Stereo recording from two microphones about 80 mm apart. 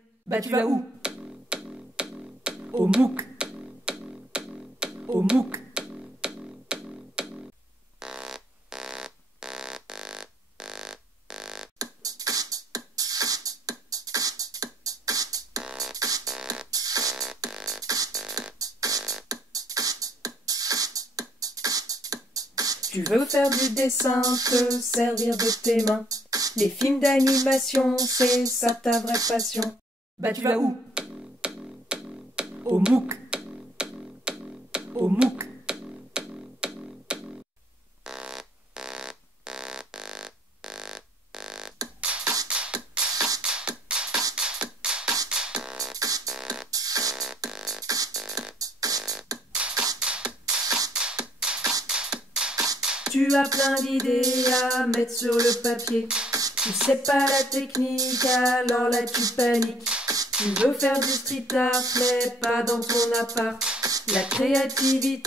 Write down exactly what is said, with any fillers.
Bah tu vas où? Au MOOC. Au MOOC. Tu veux faire du dessin, te servir de tes mains. Les films d'animation, c'est ça ta vraie passion. Bah tu vas où? Au MOOC. Au MOOC. Tu as plein d'idées à mettre sur le papier. Tu sais pas la technique, alors là tu paniques. Tu veux faire du street art, mais pas dans ton appart. La créativité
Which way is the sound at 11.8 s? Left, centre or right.
Right.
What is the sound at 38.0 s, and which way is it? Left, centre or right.
Fire alarm, centre.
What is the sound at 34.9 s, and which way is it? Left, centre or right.
Speech, centre.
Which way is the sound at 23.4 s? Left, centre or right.
Right.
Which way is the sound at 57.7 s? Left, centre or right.
Right.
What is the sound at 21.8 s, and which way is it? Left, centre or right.
Beatboxing, right.